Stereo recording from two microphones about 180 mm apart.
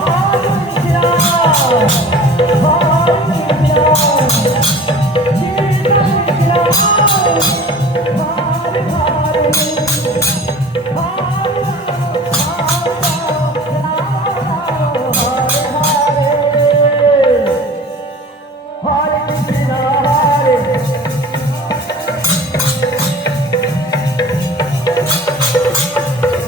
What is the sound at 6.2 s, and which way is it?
Music, 30° left (ahead or behind).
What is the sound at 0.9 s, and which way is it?
Music, 25° left (ahead or behind).